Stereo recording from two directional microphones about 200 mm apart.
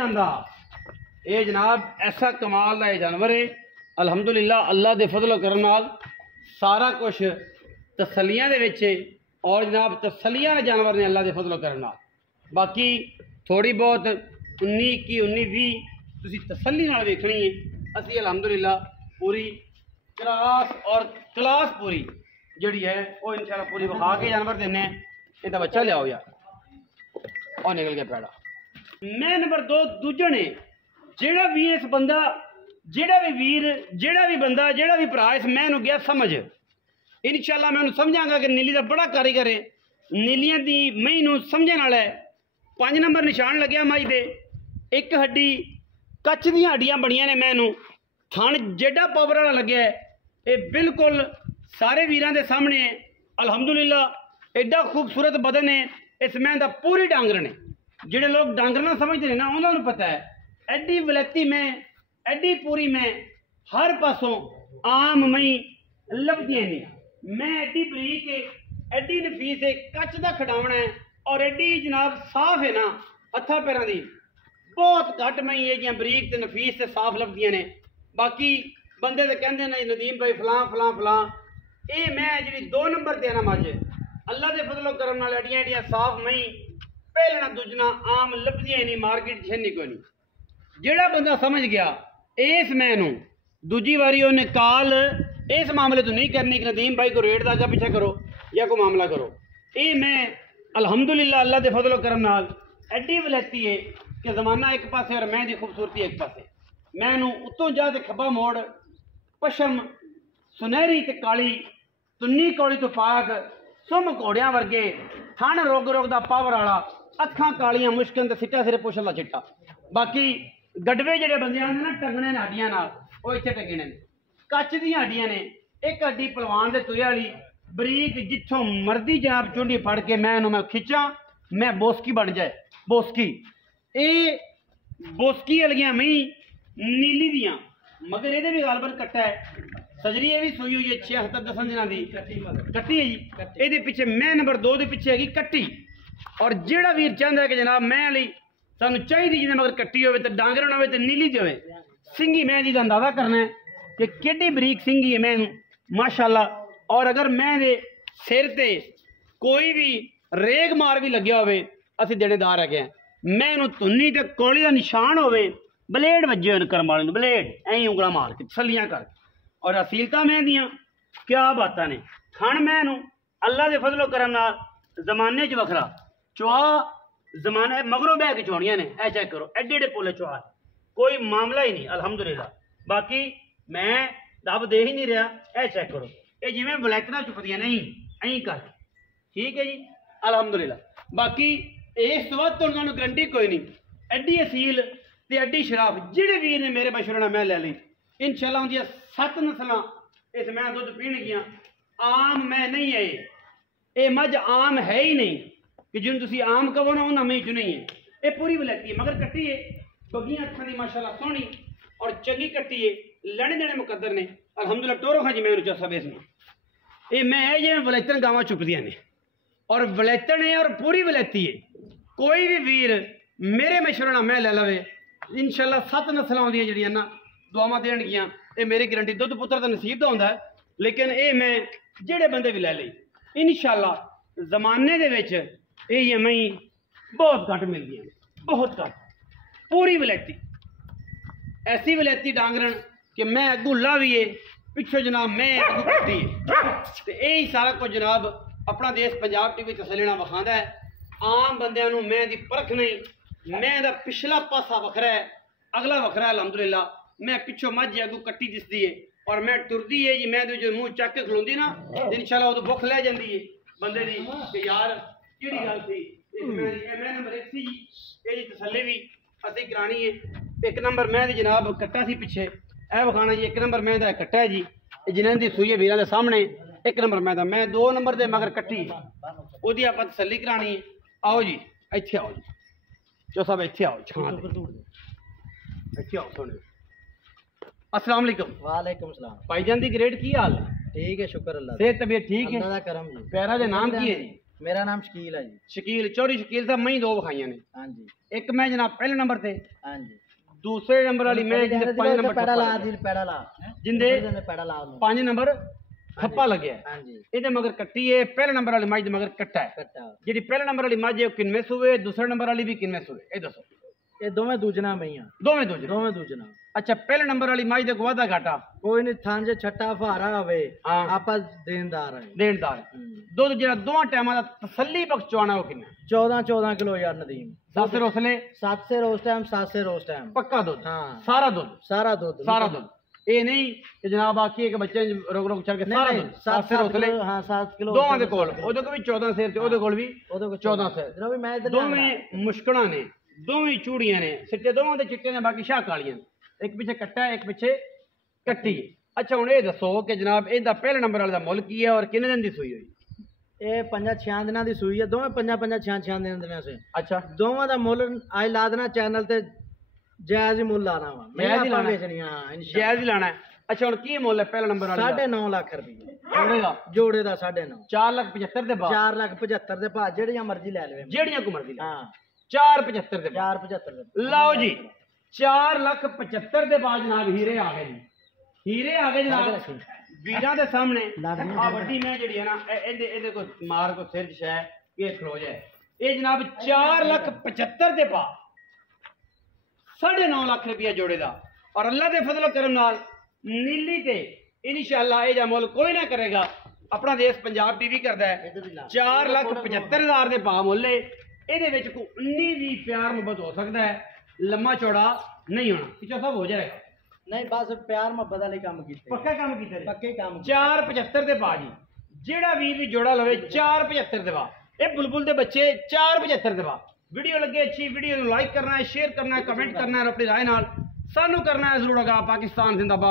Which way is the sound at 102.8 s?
35° right (ahead or behind).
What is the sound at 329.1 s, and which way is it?
A man's voice, 15° left (ahead or behind).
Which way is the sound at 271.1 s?
35° right (ahead or behind).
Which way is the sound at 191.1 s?
25° left (ahead or behind).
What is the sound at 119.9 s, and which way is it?
A man's voice, 25° right (ahead or behind).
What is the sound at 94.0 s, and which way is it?
A man's voice, 40° right (ahead or behind).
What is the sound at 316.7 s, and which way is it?
A man's voice, 5° left (ahead or behind).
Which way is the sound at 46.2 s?
20° left (ahead or behind).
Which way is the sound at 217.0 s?
50° left (ahead or behind).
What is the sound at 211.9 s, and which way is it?
Speech, 30° left (ahead or behind).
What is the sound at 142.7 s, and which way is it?
A man's voice, 40° left (ahead or behind).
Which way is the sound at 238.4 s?
35° right (ahead or behind).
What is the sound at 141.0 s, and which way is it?
Speech, 25° left (ahead or behind).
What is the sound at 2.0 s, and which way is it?
A man's voice, 40° right (ahead or behind).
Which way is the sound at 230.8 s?
60° left (ahead or behind).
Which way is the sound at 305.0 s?
5° left (ahead or behind).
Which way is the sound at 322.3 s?
Centre (ahead or behind).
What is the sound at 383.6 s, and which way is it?
A man's voice, 20° left (ahead or behind).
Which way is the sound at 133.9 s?
20° left (ahead or behind).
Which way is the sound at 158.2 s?
45° left (ahead or behind).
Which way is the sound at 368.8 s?
10° left (ahead or behind).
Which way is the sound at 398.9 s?
35° left (ahead or behind).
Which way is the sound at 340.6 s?
20° right (ahead or behind).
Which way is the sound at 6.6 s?
35° right (ahead or behind).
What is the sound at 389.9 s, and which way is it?
A man's voice, 30° left (ahead or behind).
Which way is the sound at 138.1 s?
25° left (ahead or behind).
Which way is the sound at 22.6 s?
15° left (ahead or behind).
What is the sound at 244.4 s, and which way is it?
Speech, 30° left (ahead or behind).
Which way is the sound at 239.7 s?
45° right (ahead or behind).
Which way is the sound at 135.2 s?
35° left (ahead or behind).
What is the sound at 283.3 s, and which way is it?
Speech, 25° right (ahead or behind).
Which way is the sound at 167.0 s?
10° left (ahead or behind).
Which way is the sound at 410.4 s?
30° left (ahead or behind).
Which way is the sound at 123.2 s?
20° left (ahead or behind).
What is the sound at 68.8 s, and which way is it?
A man's voice, 35° right (ahead or behind).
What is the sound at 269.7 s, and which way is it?
A man's voice, 50° left (ahead or behind).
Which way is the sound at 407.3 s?
25° left (ahead or behind).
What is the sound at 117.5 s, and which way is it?
A man's voice, 30° right (ahead or behind).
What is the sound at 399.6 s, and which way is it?
A man's voice, 35° left (ahead or behind).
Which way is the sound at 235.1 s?
50° left (ahead or behind).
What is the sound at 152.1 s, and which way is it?
Speech, 45° left (ahead or behind).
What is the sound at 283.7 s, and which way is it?
Speech, 45° right (ahead or behind).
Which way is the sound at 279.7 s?
40° left (ahead or behind).